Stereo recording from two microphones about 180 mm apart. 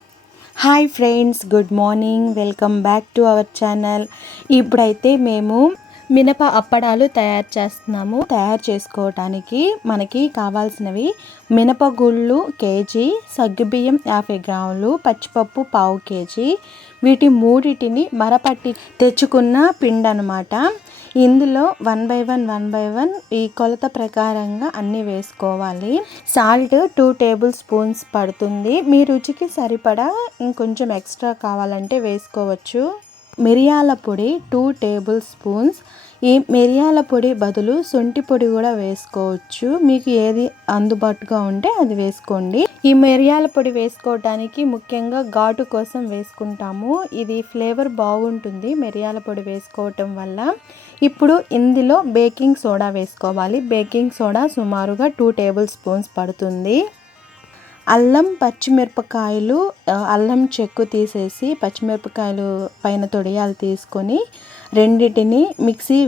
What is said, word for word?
Hi friends, good morning. Welcome back to our channel. ఇప్పుడైతే మేము మినప అప్పడాలు తయారు చేస్తున్నాము. తయారు చేసుకోవటానికి మనకి కావాల్సినవి మినపగుళ్ళు కేజీ, సగ్గుబియ్యం యాభై గ్రాములు, పచ్చిపప్పు పావు కేజీ. వీటి మూడిటిని మరపట్టి తెచ్చుకున్న పిండి అన్నమాట. ఇందులో one by one one by one ఈ కొలత ప్రకారంగా అన్నీ వేసుకోవాలి. సాల్ట్ టూ టేబుల్ స్పూన్స్ పడుతుంది. మీ రుచికి సరిపడా ఇంకొంచెం ఎక్స్ట్రా కావాలంటే వేసుకోవచ్చు. మిరియాల పొడి టూ టేబుల్ స్పూన్స్. ఈ మిరియాల పొడి బదులు శొంఠి పొడి కూడా వేసుకోవచ్చు. మీకు ఏది అందుబాటుగా ఉంటే అది వేసుకోండి. ఈ మిరియాల పొడి వేసుకోవడానికి ముఖ్యంగా ఘాటు కోసం వేసుకుంటాము. ఇది ఫ్లేవర్ బాగుంటుంది మిరియాల పొడి వేసుకోవటం వల్ల. ఇప్పుడు ఇందులో బేకింగ్ సోడా వేసుకోవాలి. బేకింగ్ సోడా సుమారుగా టూ టేబుల్ స్పూన్స్ పడుతుంది. అల్లం, పచ్చిమిరపకాయలు, అల్లం చెక్కు తీసేసి పచ్చిమిరపకాయలు పైన తొడియాలు తీసుకొని రెండింటిని మిక్సీ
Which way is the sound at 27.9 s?
15° left (ahead or behind).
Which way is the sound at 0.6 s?
20° left (ahead or behind).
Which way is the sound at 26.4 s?
20° left (ahead or behind).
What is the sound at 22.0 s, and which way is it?
Speech, 10° left (ahead or behind).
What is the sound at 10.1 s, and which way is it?
Speech, 10° left (ahead or behind).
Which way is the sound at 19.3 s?
10° left (ahead or behind).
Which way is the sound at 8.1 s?
15° left (ahead or behind).